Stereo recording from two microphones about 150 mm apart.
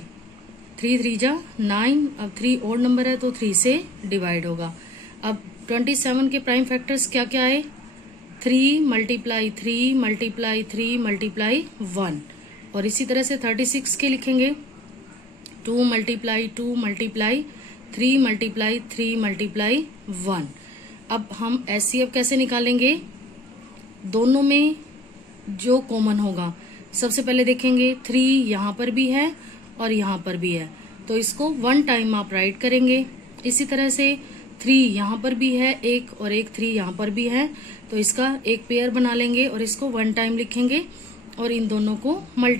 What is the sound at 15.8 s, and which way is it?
Speech, 15° right (ahead or behind).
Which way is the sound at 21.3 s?
20° right (ahead or behind).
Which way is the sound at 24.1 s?
15° right (ahead or behind).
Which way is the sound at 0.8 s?
15° right (ahead or behind).